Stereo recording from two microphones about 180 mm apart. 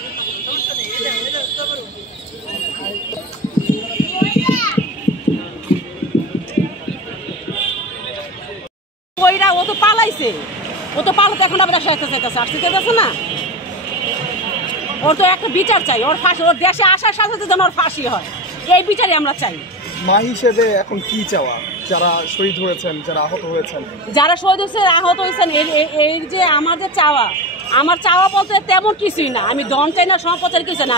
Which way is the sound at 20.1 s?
65° left (ahead or behind).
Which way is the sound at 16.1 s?
35° left (ahead or behind).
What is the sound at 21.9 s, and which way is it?
A man's voice, 55° left (ahead or behind).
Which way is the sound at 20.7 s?
45° left (ahead or behind).